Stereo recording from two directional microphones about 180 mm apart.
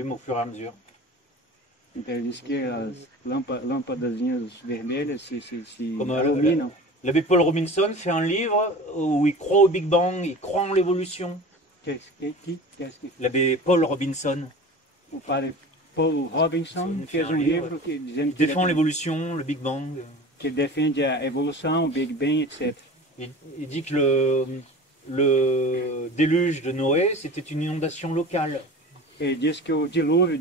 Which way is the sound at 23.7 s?
40° left (ahead or behind).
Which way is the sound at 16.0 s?
75° left (ahead or behind).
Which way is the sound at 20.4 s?
70° left (ahead or behind).